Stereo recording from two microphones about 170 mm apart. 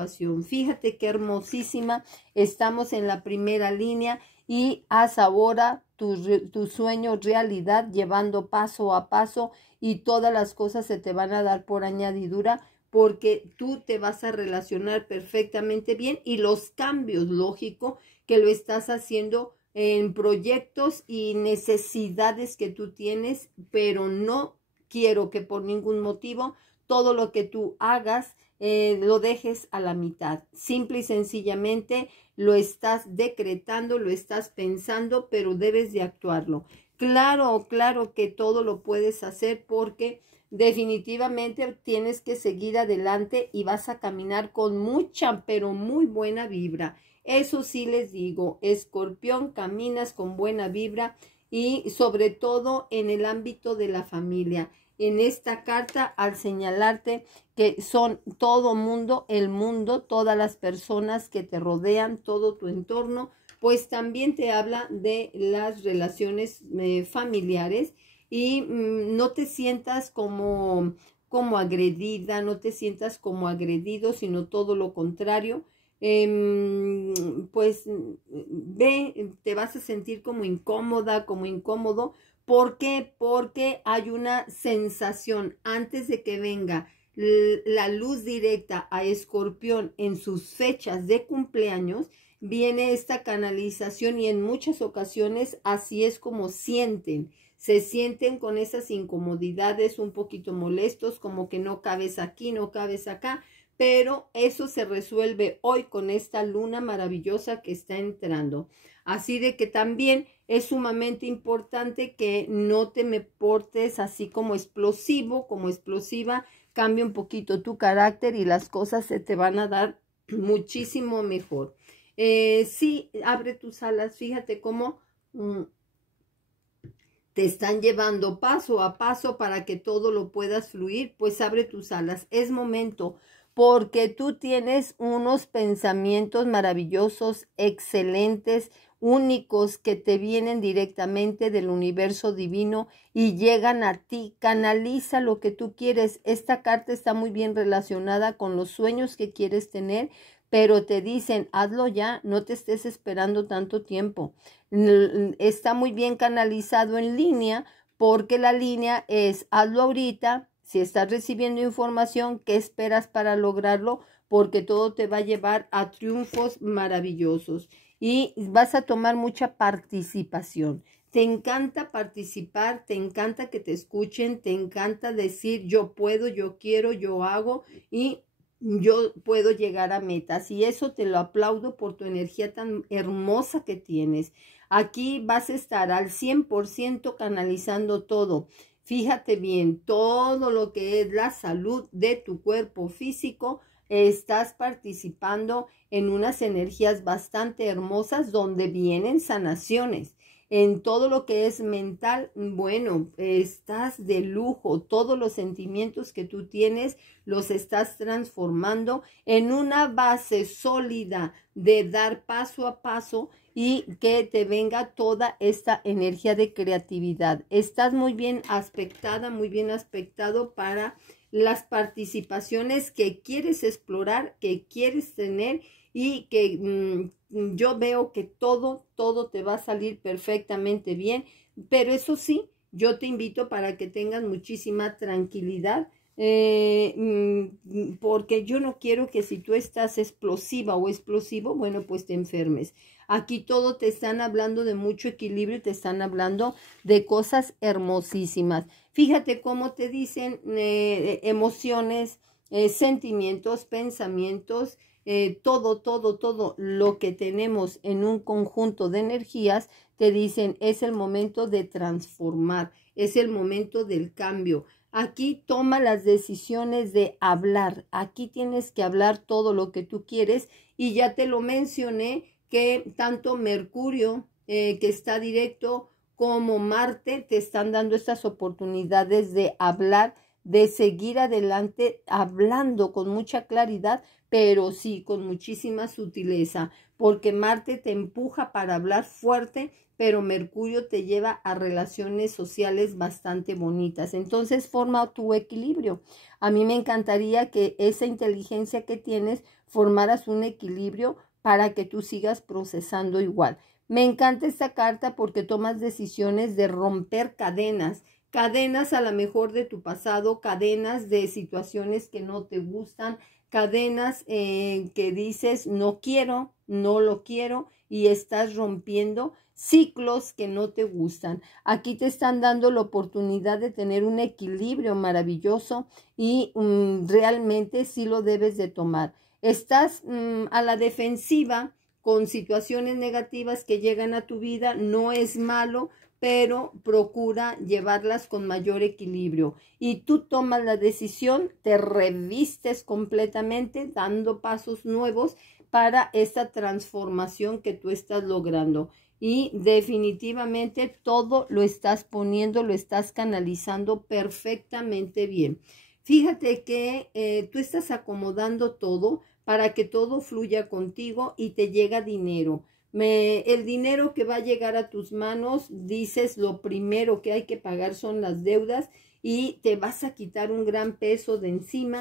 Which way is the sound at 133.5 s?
25° left (ahead or behind).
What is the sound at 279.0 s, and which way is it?
Speech, 20° left (ahead or behind).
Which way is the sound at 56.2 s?
35° left (ahead or behind).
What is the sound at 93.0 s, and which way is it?
A woman's voice, 45° left (ahead or behind).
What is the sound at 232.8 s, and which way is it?
Speech, 40° left (ahead or behind).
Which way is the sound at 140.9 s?
Centre (ahead or behind).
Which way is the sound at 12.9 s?
50° left (ahead or behind).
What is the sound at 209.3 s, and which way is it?
Speech, 35° left (ahead or behind).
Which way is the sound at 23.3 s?
55° left (ahead or behind).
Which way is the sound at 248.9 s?
40° left (ahead or behind).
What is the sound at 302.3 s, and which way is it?
Speech, 25° left (ahead or behind).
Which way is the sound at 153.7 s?
25° left (ahead or behind).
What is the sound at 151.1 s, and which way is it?
Speech, 20° left (ahead or behind).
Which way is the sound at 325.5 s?
30° left (ahead or behind).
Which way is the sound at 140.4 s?
20° left (ahead or behind).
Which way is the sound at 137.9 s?
5° right (ahead or behind).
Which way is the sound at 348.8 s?
45° left (ahead or behind).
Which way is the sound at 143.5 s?
Centre (ahead or behind).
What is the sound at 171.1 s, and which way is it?
Speech, 40° left (ahead or behind).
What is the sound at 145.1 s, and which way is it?
Speech, 20° left (ahead or behind).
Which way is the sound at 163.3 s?
25° left (ahead or behind).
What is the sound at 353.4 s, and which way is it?
Speech, 35° left (ahead or behind).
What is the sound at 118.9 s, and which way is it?
Speech, 10° right (ahead or behind).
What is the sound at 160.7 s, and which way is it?
Speech, 20° left (ahead or behind).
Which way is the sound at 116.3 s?
50° left (ahead or behind).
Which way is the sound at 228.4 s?
30° left (ahead or behind).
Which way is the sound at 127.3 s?
50° left (ahead or behind).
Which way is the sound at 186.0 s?
40° left (ahead or behind).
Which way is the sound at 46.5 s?
45° left (ahead or behind).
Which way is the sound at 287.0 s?
35° left (ahead or behind).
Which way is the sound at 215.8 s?
20° left (ahead or behind).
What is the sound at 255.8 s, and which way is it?
Speech, 40° left (ahead or behind).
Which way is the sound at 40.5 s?
30° left (ahead or behind).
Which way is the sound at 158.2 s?
Centre (ahead or behind).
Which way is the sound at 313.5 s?
45° left (ahead or behind).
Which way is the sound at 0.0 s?
50° left (ahead or behind).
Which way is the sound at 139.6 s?
Centre (ahead or behind).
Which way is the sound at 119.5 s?
45° left (ahead or behind).